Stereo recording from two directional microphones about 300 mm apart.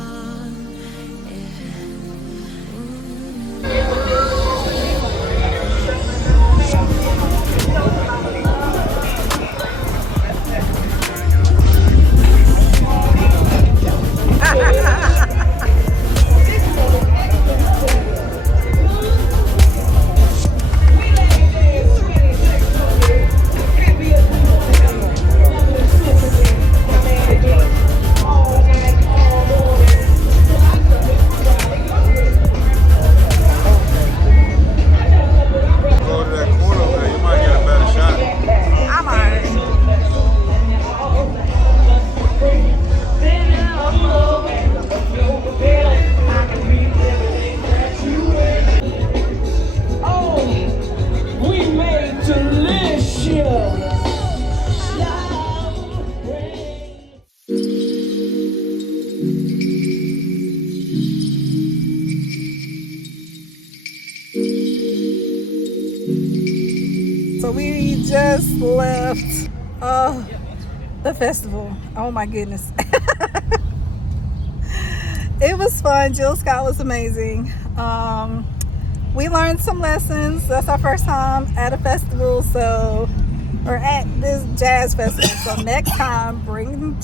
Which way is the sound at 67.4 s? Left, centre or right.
Centre.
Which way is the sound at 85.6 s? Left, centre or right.
Centre.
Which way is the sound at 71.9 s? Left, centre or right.
Centre.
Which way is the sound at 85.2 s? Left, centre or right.
Right.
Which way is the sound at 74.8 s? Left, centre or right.
Centre.